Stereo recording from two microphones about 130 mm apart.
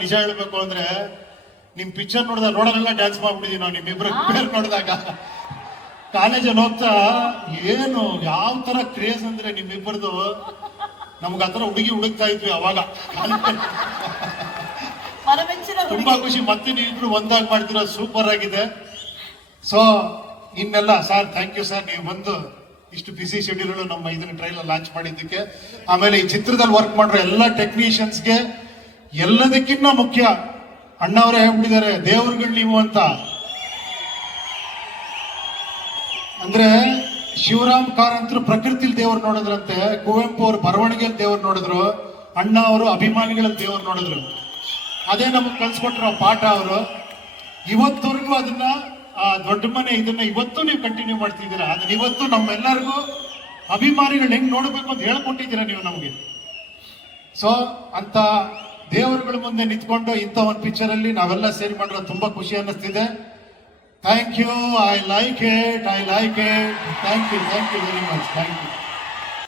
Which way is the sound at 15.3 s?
50° right (ahead or behind).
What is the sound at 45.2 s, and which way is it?
Speech, 55° right (ahead or behind).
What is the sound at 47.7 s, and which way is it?
A man's voice, 55° right (ahead or behind).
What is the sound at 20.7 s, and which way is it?
A man's voice, 50° right (ahead or behind).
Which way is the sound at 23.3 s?
55° right (ahead or behind).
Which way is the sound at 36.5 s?
50° right (ahead or behind).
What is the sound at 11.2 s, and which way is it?
A man's voice, 50° right (ahead or behind).